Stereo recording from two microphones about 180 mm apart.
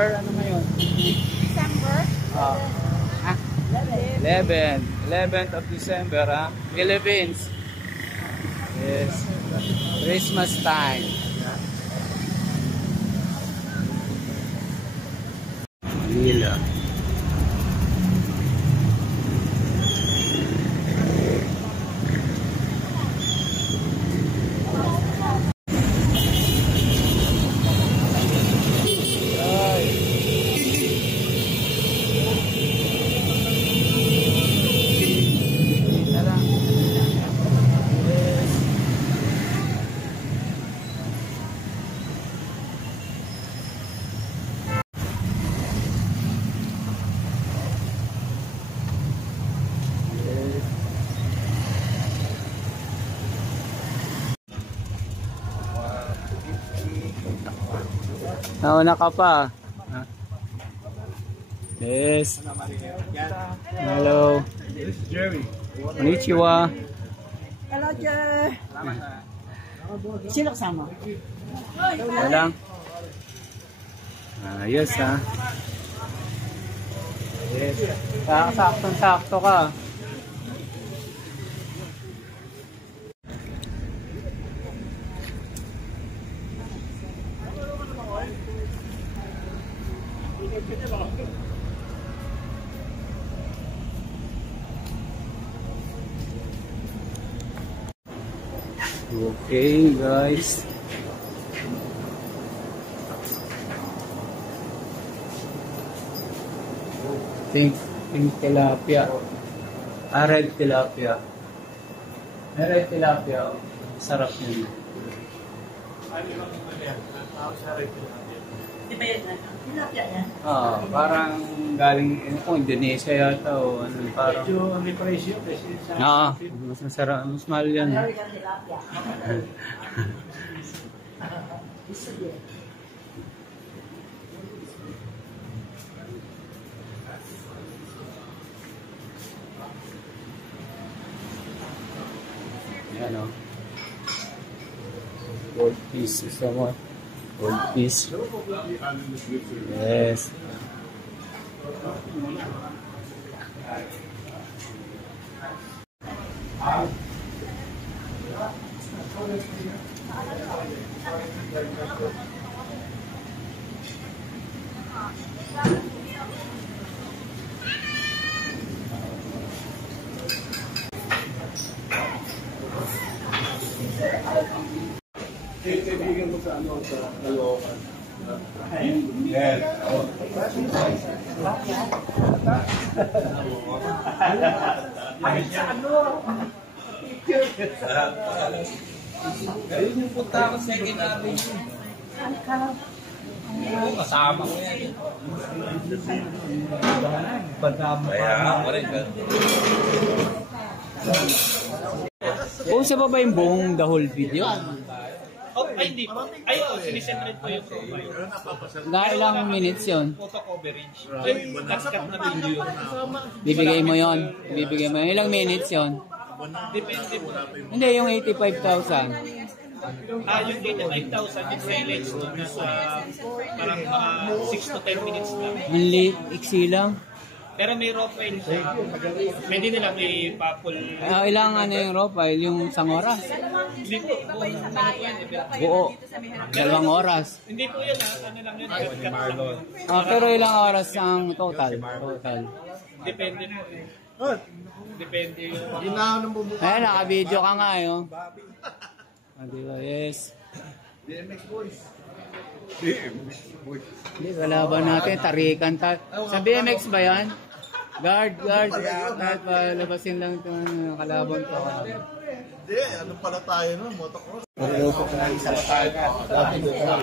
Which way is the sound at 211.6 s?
35° right (ahead or behind).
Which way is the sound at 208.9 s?
35° left (ahead or behind).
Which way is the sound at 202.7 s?
35° left (ahead or behind).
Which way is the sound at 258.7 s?
15° left (ahead or behind).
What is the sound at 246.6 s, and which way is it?
A man's voice, 45° left (ahead or behind).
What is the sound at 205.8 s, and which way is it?
Speech, 40° right (ahead or behind).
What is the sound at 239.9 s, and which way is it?
A man's voice, 35° left (ahead or behind).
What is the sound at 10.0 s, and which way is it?
Speech, centre (ahead or behind).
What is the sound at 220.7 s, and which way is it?
A man's voice, 45° right (ahead or behind).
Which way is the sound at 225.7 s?
35° left (ahead or behind).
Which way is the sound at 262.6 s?
15° left (ahead or behind).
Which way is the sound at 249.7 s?
35° left (ahead or behind).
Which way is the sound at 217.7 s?
40° left (ahead or behind).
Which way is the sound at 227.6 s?
40° right (ahead or behind).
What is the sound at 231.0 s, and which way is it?
A man's voice, 40° left (ahead or behind).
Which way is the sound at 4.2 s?
Centre (ahead or behind).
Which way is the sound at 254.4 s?
55° left (ahead or behind).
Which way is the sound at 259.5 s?
50° left (ahead or behind).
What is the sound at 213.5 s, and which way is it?
A man's voice, 35° left (ahead or behind).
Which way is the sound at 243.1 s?
45° right (ahead or behind).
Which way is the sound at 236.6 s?
35° left (ahead or behind).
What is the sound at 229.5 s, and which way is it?
A man's voice, 40° right (ahead or behind).